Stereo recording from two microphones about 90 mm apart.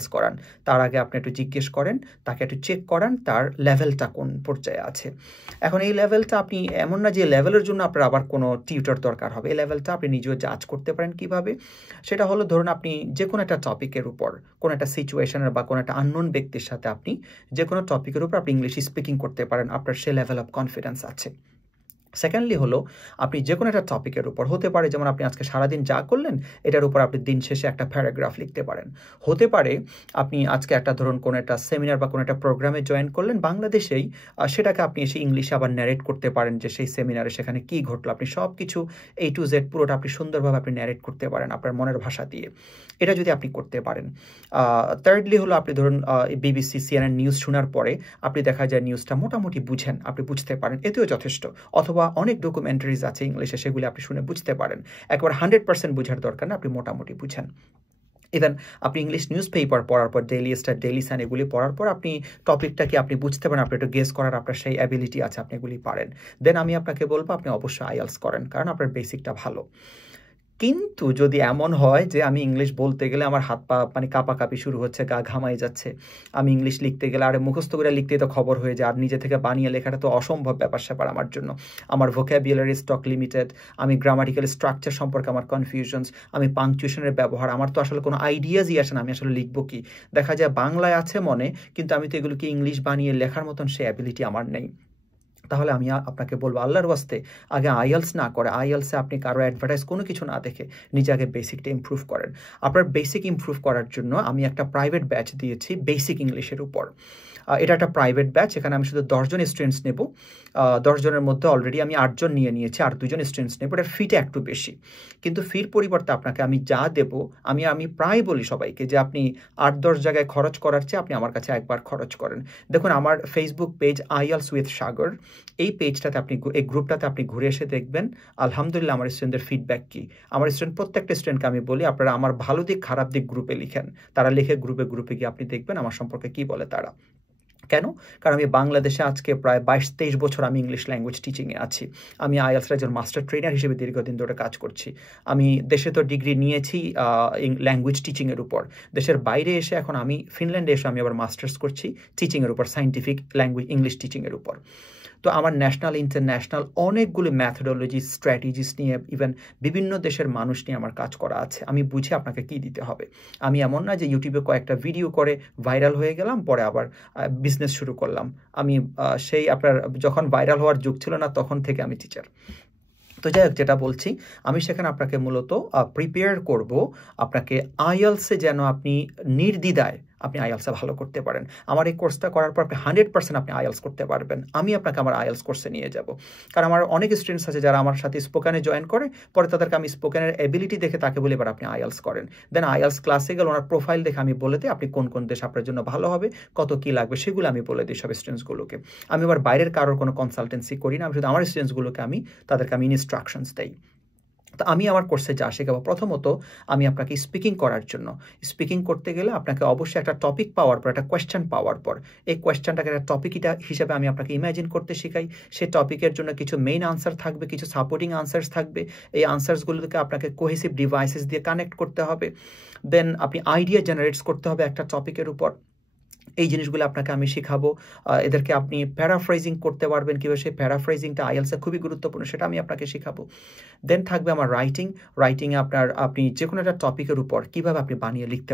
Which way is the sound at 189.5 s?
5° right (ahead or behind).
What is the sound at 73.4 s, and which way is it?
Speech, 5° right (ahead or behind).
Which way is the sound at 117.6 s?
30° left (ahead or behind).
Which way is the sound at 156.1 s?
30° left (ahead or behind).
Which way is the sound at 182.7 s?
5° right (ahead or behind).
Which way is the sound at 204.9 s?
25° left (ahead or behind).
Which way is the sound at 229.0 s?
25° left (ahead or behind).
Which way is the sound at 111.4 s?
25° left (ahead or behind).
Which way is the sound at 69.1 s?
5° right (ahead or behind).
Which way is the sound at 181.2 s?
20° left (ahead or behind).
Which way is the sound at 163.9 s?
30° left (ahead or behind).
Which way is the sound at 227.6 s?
10° right (ahead or behind).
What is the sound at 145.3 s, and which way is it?
Speech, 30° left (ahead or behind).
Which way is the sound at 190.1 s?
25° left (ahead or behind).